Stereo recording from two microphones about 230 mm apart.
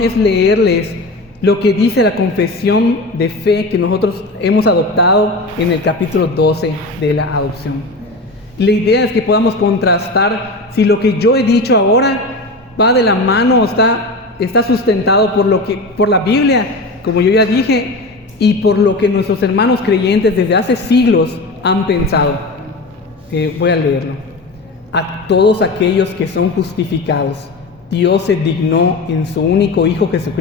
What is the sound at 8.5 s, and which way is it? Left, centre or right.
A man's voice, left.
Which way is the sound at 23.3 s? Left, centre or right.
Left.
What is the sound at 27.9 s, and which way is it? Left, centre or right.
A man's voice, left.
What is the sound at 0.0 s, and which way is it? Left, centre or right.
A man's voice, left.